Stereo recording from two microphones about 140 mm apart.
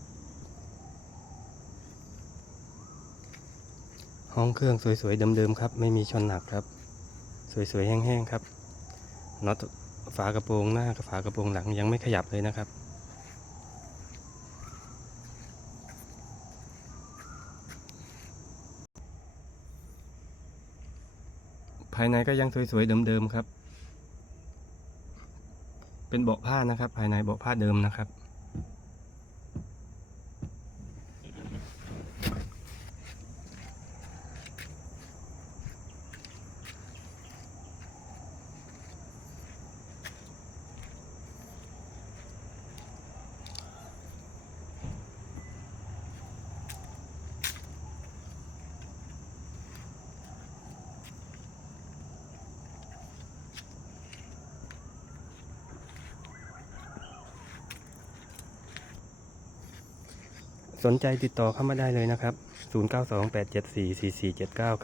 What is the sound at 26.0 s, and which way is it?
A man's voice, 35° left (ahead or behind).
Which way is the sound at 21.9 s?
25° left (ahead or behind).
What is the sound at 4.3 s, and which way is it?
Speech, 25° left (ahead or behind).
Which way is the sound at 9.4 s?
10° left (ahead or behind).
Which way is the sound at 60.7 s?
20° right (ahead or behind).